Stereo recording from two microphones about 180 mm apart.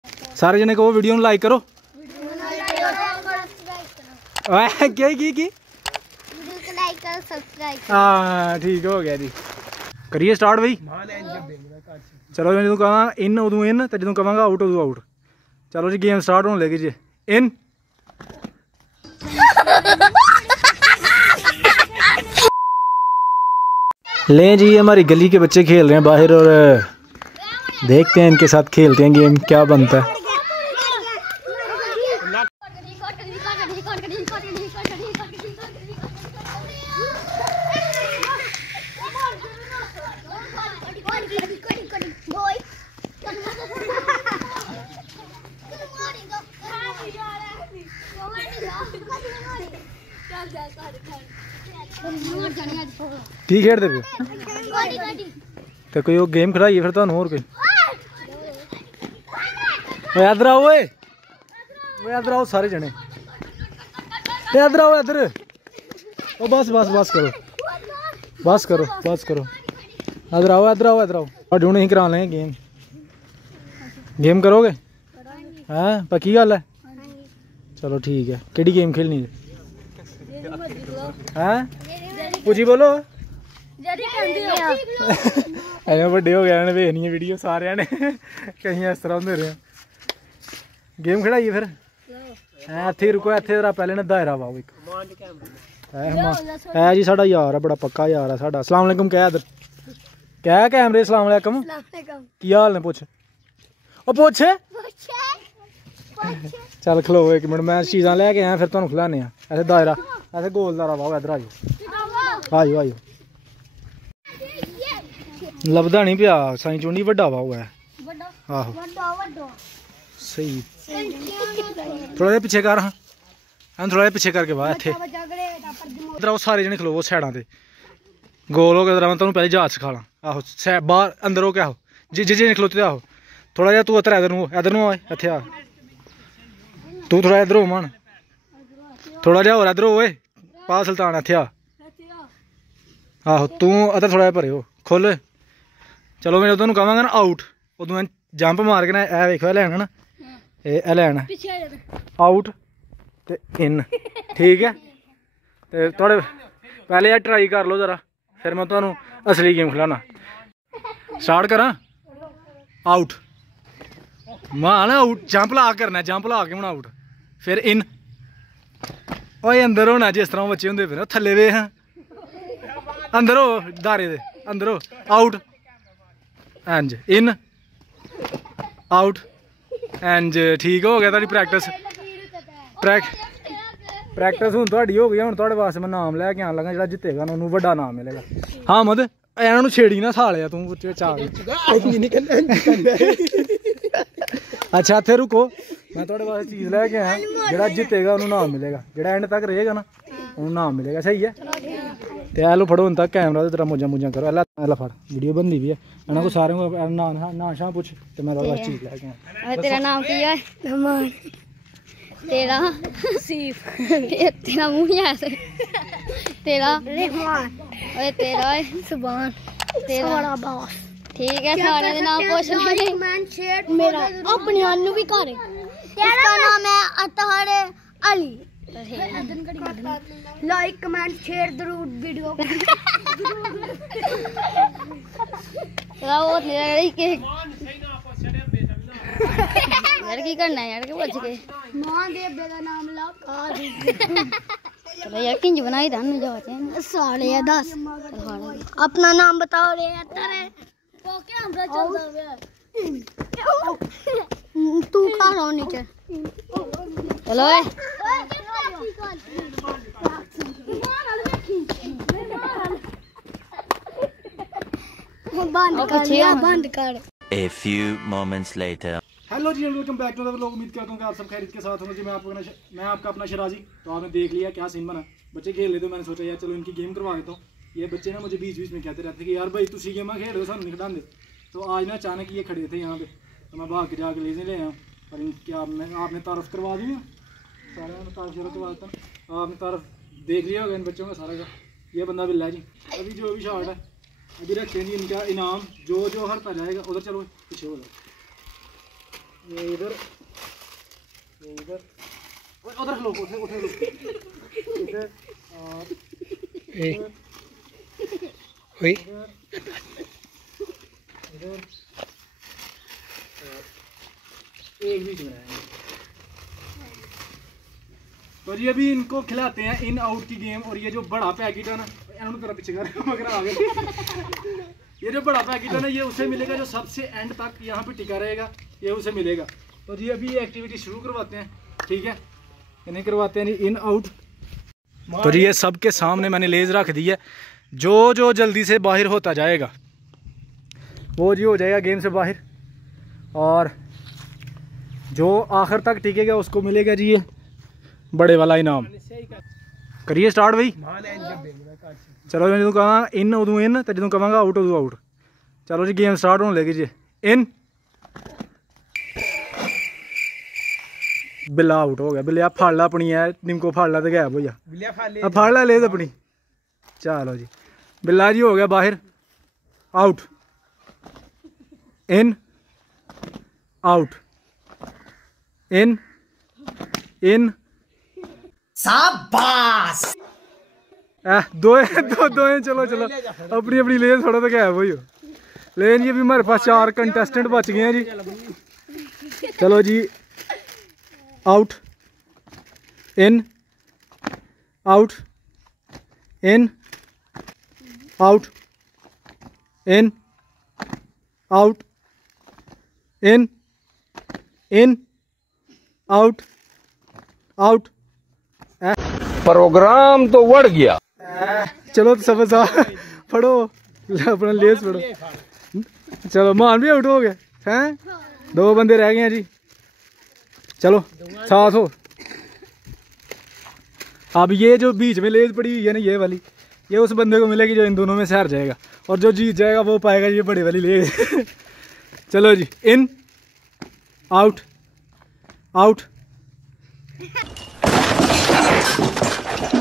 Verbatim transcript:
सारे जने को वीडियो में लाइक करो। क्या की की हाँ ठीक हो गया जी। करिए स्टार्ट भाई। चलो मैं जो कहा इन उदू इन तो जो कहांगा आउट उदू आउट। चलो जी गेम स्टार्ट होने लगी जी। इन ले जी हमारी गली के बच्चे खेल रहे हैं बाहर और देखते हैं इनके साथ खेलते हैं गेम क्या बनता है। की खेलते पे तो कोई गेम खिलाइए फिर तुहानू होर कोई। इधर आओ ओए इधर आओ सारे जने इधर आओ इधर। ओ बस बस बस करो बस करो बस करो इधर आओ इधर आओ इधर आओ। और हूँ ही करा लेंगे गेम। गेम करोगे हैं पक्की गल है। चलो ठीक है केड़ी गेम खेलनी है पूछी बोलो। अरे बड़े हो गए भेजनी है वीडियो सारे ने कहीं इस तरह होंगे रहे। गेम खिलाइए फिर इत्थे रुको इत्थे जरा पहले ना दायरा पाओ एक है जी साडा यार है बड़ा पक्का यार है साडा। अस्सलाम वालेकुम कह इधर क्या कैमरे। अस्सलाम वालेकुम की हाल ने पुछ ओ पुछ। चल खलो एक मिनट मैं चीज़ां लैके आया फिर तुहानू खिलाने आ। ऐसे दायरा ऐसे गोल दायरा पाओ इधर आजो आजो आजो। लभदा नहीं पिया साई चुंडी वड्डा पाओ है आहो सही थोड़ा पिछे कर। हाँ थोड़ा पिछे करके वाह इत्थे इधर आओ सारे जने खलोवो साइडां ते गोल हो के मैं तुहानू पहले जहाज सिखा ला। आहो बाहर अंदर हो के आहो जे जे जने खलोते आहो थोड़ा जिहा तू इधर इधर नूं इधर नूं इत्थे आ तू थोड़ा इधर हो मन थोड़ा जिहा होर इधर हो पा सुल्तान इत्थे आ आहो तू इधर थोड़ा जिहा भरे हो खोल। चलो मैं उदों कहांगा ना आउट उदों जंप मार के ना ए वेखो लैन ना ए लैन आउट ते इन ठीक है। ते थोड़े पहले यार ट्राई कर लो जरा फिर मैं तुहानू असली गेम खिलाना। स्टार्ट करा आउट मान आउट जंप ला करना जंप ला के हूँ आउट फिर इन ओए अंदर होना जिस तरह बच्चे होंगे फिर थले वे अंदर हो दारे दे अंदर हो आउट एंज इन आउट एंज ठीक हो गया। थोड़ी प्रैक्टिस प्रैक प्रैक्टिस हूँ थोड़ी हो गई। हूँ थोड़े वास्ते मैं नाम लैके आन लगा जो जितेगा ना उन्होंने बड़ा नाम मिलेगा। हाँ मत इन्हों छेड़ी ना सालिया तू चाल। अच्छा इत्थे रुको मैं थोड़े वास्ते चीज़ लैके आया जो जितेगा उन्होंने नाम मिलेगा जो एंड तक रहेगा ना उन्होंने नाम मिलेगा। सही है तो एलो फड़ो हूँ तक कैमरा तेरा मौजा मुजा करो एला फड़ वीडियो बनती भी है इन्होंने को सारे को ना ना शाह पुछ तो मैं थोड़ा चीज़ लैके आया। तेरा नाम की है तेरा सीफ तेरा मुँह ऐसे तेरा रहमान तेरा सुभान तेरा बॉस ठीक है सारे दे नाम पूछ ले। मेरा अपने अनु भी करे इसका नाम है Athar Ali like comment share जरूर वीडियो लड़की करना है यार के बच के मां दे बेदा नाम ला चलो यार किंज बनाई धानु जाओ साले या दस अपना नाम बताओ रे तेरे वो क्या हमरा चलदा तू का रो नीचे चलो ए बंद कर बंद कर A few moments later hello ji welcome back to the vlog. उम्मीद करता हूँ कि आप सब खैरियत के साथ होंगे जी। मैं आपको मैं आपका अपना शराजी। तो आपने देख लिया क्या सीन बना, बच्चे खेल रहे थे, मैंने सोचा यार चलो इनकी गेम करवा देता हूँ। ये बच्चे ना मुझे बीच बीच में कहते रहते कि यार भाई तुसी गेम खेल रहे हो सानू नहीं खिला दे। तो आज ना अचानक ये खड़े थे यहाँ पे, तो मैं भाग के जाके लेने ले आया और इनकी आपने आपने तारफ़ करवा दी है, सारा तारफ़ करवा देता हूँ। आपने तारफ़ देख लिया होगा इन बच्चों का सारा का। ये बंदा बिल्ला जी अभी जो भी शॉट है अभी रखते हैं जी इनका इनाम जो जो हरता जाएगा उधर। चलो पीछे हो ये इधर ये इधर उधर लोग उठे उठे लोग इधर और ओए इधर एक बीच में है। तो ये अभी इनको खिलाते हैं इन आउट की गेम। और ये जो बड़ा पैकेट है ना इन्होंने तरह पीछे कर मगर आ गए। ये जो बड़ा पैकेट है ना ये उसे मिलेगा जो सबसे एंड तक यहाँ पे टिका रहेगा, ये उसे मिलेगा। तो जी अभी ये एक्टिविटी शुरू करवाते हैं, ठीक है, इन्हें करवाते हैं इन आउट। तो ये सबके सामने मैंने लेज रख दी है, जो जो जल्दी से बाहर होता जाएगा वो जी हो जाएगा गेम से बाहर, और जो आखिर तक टिकेगा उसको मिलेगा जी ये बड़े वाला इनाम। करिए स्टार्ट भाई। चलो मैं जो कहा इन उदू इन तो जो कहांगा आउट उदू आउट। चलो जी गेम स्टार्ट होने लगी जी। इन बिल्ला आउट हो गया। बिल्लिया फड़ ला अपनी है, निमको फड़ ला तो गैब हो जा, अब फड़ ला ले अपनी। चलो जी बिल्ला जी हो गया बाहर, आउट। इन आउट इन इन शाबाश। ए दो दो दो चलो चलो अपनी अपनी ले थोड़ा तो गैब हो लेकिन ये भी हमारे पास चार कंटेस्टेंट बच गए हैं जी। चलो जी out in out in out in out in in out out. Programme तो बढ़ गया। चलो तो सब फड़ो अपना लेस फड़ो। चलो मान भी आउट हो गए हैं, दो बंदे रह गए हैं जी। चलो साथ हो। अब ये जो बीच में लेज पड़ी हुई है ना ये वाली, ये उस बंदे को मिलेगी जो इन दोनों में से हार जाएगा, और जो जीत जाएगा वो पाएगा ये बड़ी वाली लेज। चलो जी इन आउट आउट।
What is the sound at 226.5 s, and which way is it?
A child's voice, centre (ahead or behind).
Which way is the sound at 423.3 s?
60° right (ahead or behind).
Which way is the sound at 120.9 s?
35° left (ahead or behind).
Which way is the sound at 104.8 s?
20° right (ahead or behind).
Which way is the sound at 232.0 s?
30° right (ahead or behind).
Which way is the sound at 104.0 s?
15° left (ahead or behind).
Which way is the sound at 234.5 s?
35° right (ahead or behind).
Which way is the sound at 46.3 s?
Centre (ahead or behind).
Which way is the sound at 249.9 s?
65° left (ahead or behind).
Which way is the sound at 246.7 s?
55° left (ahead or behind).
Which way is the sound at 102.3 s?
15° left (ahead or behind).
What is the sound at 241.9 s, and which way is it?
A child's voice, 65° right (ahead or behind).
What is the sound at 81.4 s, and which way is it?
Speech, 5° right (ahead or behind).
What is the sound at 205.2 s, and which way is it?
Speech, 35° right (ahead or behind).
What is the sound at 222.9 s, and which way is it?
Speech, 60° right (ahead or behind).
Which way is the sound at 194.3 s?
25° right (ahead or behind).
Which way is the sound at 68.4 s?
15° left (ahead or behind).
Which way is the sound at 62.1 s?
5° left (ahead or behind).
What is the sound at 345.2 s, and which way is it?
Speech, 15° left (ahead or behind).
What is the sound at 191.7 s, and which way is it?
A woman's voice, 55° right (ahead or behind).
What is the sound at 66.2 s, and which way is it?
Speech, 40° left (ahead or behind).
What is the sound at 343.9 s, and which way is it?
Biting, 25° left (ahead or behind).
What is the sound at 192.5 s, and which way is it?
A woman's voice, 45° right (ahead or behind).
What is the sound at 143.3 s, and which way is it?
Speech, 15° left (ahead or behind).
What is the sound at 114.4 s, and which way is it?
Children playing, 35° right (ahead or behind).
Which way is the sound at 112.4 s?
15° left (ahead or behind).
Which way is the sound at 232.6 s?
25° right (ahead or behind).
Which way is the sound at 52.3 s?
25° left (ahead or behind).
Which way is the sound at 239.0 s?
25° left (ahead or behind).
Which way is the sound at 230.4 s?
5° right (ahead or behind).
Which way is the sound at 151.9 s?
10° left (ahead or behind).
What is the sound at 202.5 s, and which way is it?
Speech, 5° right (ahead or behind).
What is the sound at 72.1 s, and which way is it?
Speech, 35° left (ahead or behind).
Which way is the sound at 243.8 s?
65° left (ahead or behind).